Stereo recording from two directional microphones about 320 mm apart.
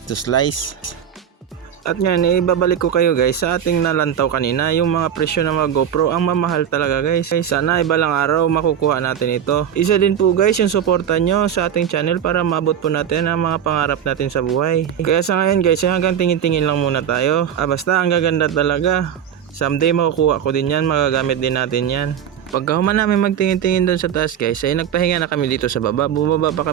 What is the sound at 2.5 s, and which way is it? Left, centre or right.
Speech, left.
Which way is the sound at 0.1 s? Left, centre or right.
Left.